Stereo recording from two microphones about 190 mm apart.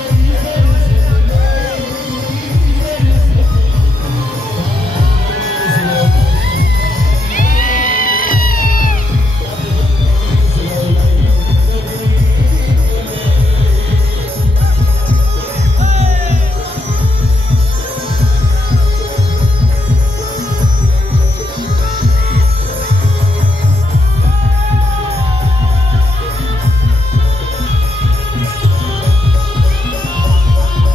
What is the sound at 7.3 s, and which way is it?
Music, 45° left (ahead or behind).